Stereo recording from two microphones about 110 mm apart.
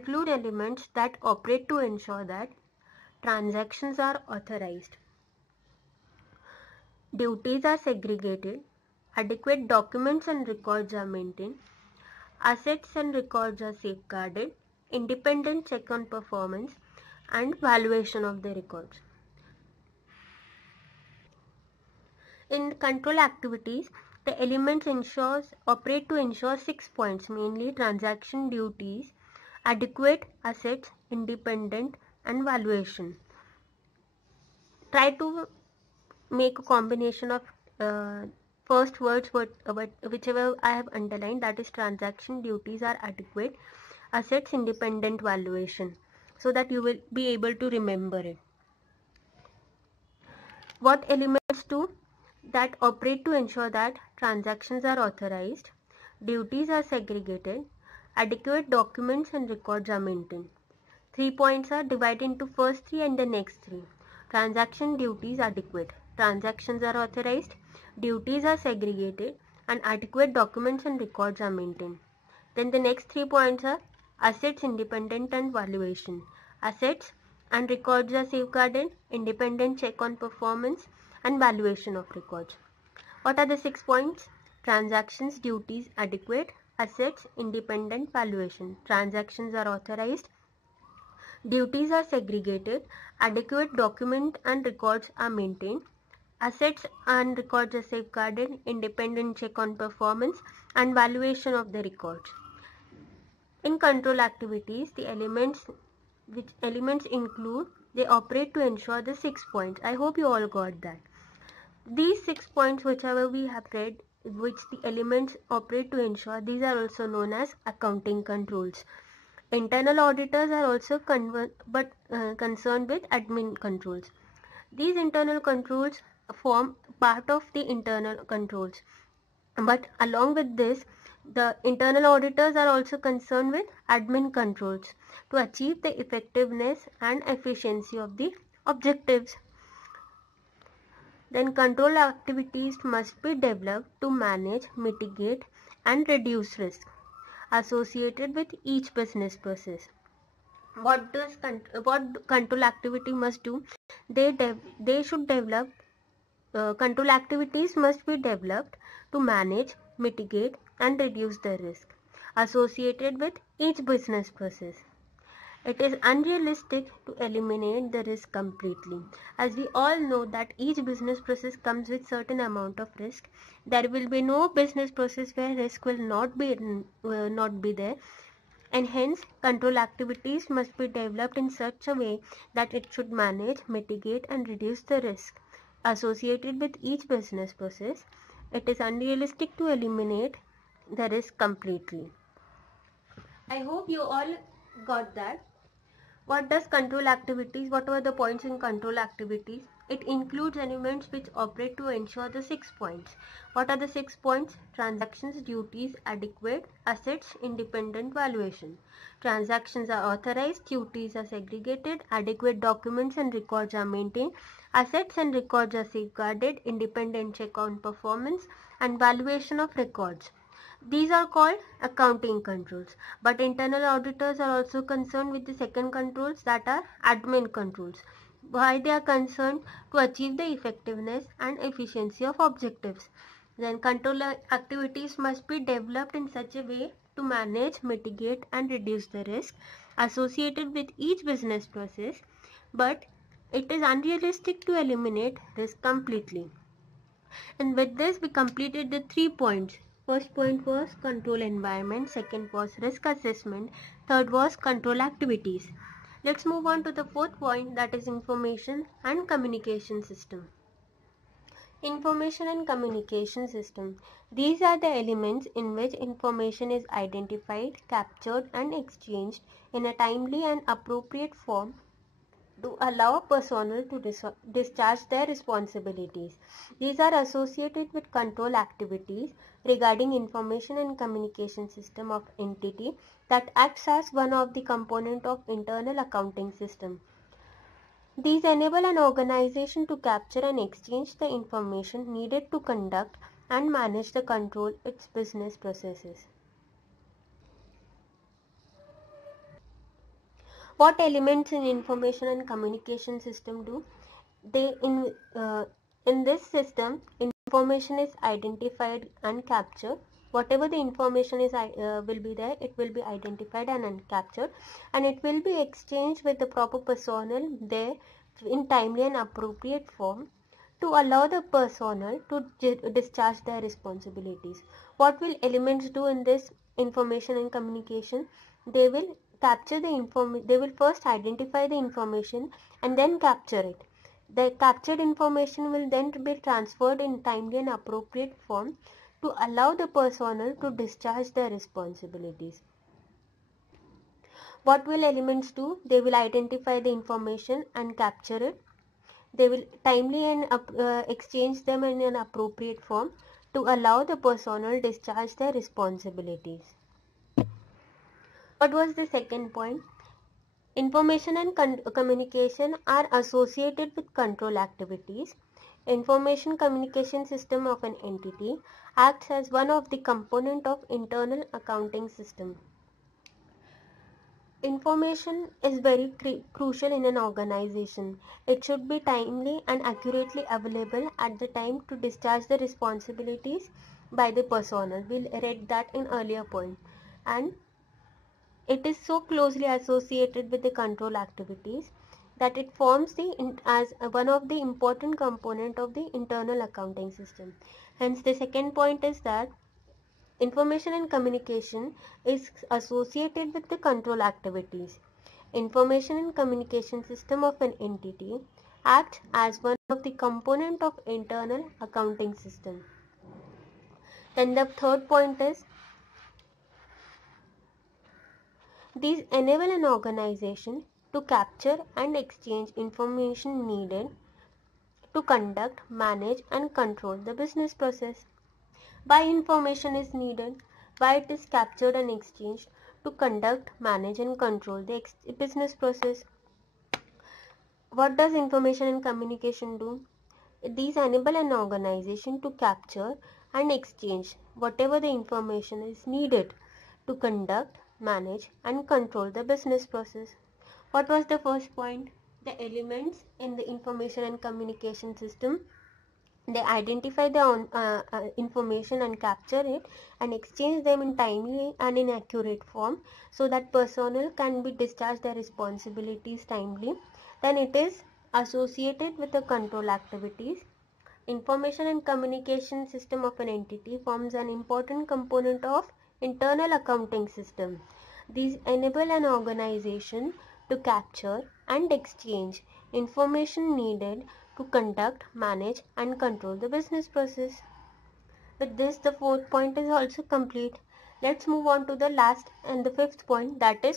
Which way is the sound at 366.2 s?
20° right (ahead or behind).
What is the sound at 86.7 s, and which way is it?
A woman's voice, 25° right (ahead or behind).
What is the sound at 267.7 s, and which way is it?
A woman's voice, 35° right (ahead or behind).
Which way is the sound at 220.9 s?
15° right (ahead or behind).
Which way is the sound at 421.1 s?
10° right (ahead or behind).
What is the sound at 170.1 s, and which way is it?
Speech, 40° right (ahead or behind).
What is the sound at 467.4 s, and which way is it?
Speech, 30° right (ahead or behind).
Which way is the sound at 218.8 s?
15° right (ahead or behind).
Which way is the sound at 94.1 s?
25° right (ahead or behind).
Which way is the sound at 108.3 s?
25° right (ahead or behind).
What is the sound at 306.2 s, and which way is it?
A woman's voice, 25° right (ahead or behind).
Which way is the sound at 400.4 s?
5° right (ahead or behind).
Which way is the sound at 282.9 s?
30° right (ahead or behind).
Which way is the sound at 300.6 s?
25° right (ahead or behind).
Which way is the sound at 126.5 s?
40° right (ahead or behind).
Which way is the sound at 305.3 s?
25° right (ahead or behind).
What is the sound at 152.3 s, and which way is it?
Speech, 45° right (ahead or behind).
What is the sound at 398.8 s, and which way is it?
A woman's voice, 55° right (ahead or behind).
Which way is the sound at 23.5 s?
25° right (ahead or behind).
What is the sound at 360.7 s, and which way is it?
A woman's voice, 55° right (ahead or behind).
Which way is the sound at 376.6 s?
25° right (ahead or behind).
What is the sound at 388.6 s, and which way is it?
A woman's voice, 50° right (ahead or behind).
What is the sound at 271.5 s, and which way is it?
A woman's voice, centre (ahead or behind).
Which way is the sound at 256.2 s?
25° right (ahead or behind).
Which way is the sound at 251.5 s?
55° right (ahead or behind).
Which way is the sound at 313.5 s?
20° right (ahead or behind).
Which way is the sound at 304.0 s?
25° right (ahead or behind).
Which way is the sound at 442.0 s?
20° right (ahead or behind).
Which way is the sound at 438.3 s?
40° right (ahead or behind).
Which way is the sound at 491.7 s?
30° right (ahead or behind).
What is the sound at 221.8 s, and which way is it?
A woman's voice, 20° right (ahead or behind).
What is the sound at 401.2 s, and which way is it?
A woman's voice, 20° right (ahead or behind).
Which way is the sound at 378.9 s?
25° left (ahead or behind).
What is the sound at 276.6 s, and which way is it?
A woman's voice, 25° right (ahead or behind).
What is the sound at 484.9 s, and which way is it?
Speech, 10° right (ahead or behind).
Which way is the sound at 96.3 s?
20° right (ahead or behind).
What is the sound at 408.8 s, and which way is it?
A woman's voice, 15° right (ahead or behind).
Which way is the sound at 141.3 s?
25° right (ahead or behind).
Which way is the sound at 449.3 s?
25° right (ahead or behind).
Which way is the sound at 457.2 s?
20° right (ahead or behind).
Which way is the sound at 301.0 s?
50° right (ahead or behind).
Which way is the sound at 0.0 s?
15° right (ahead or behind).